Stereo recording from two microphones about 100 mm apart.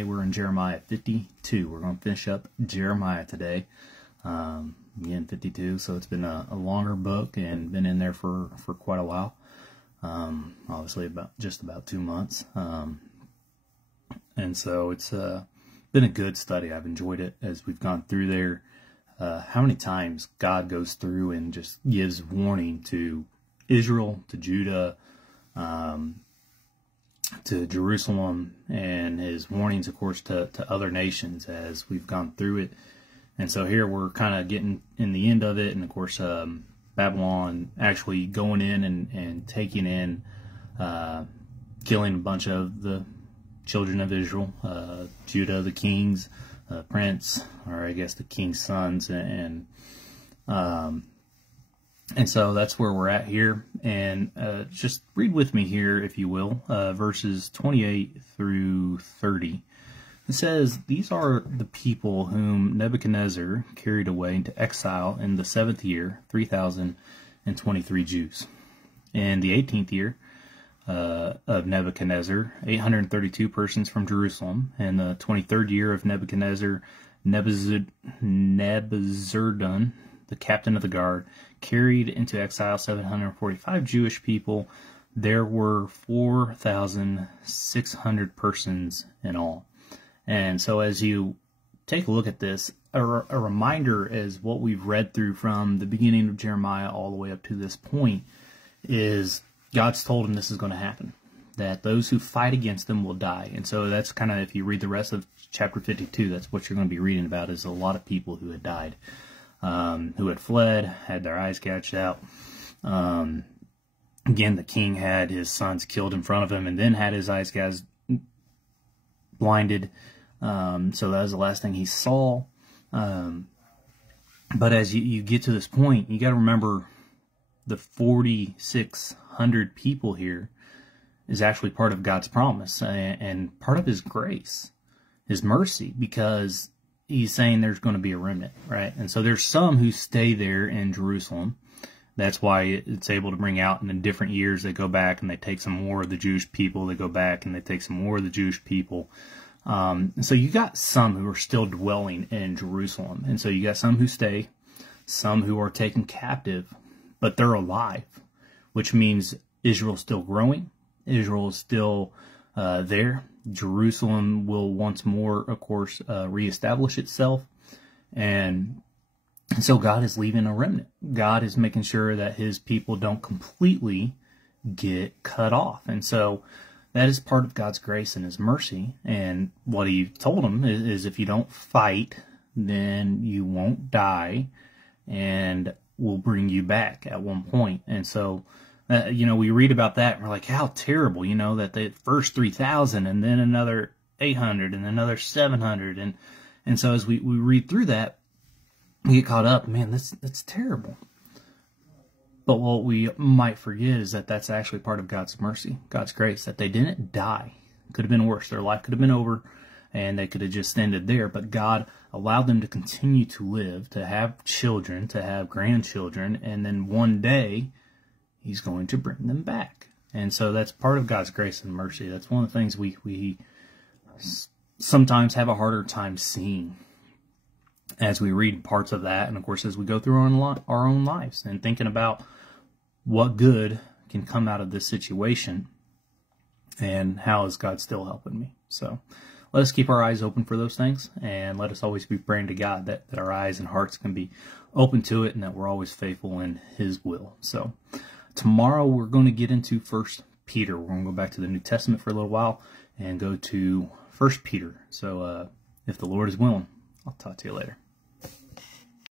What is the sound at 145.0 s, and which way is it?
Speech, centre (ahead or behind).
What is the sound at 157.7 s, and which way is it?
Speech, 35° right (ahead or behind).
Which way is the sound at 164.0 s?
20° right (ahead or behind).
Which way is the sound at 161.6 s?
30° right (ahead or behind).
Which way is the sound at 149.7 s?
30° right (ahead or behind).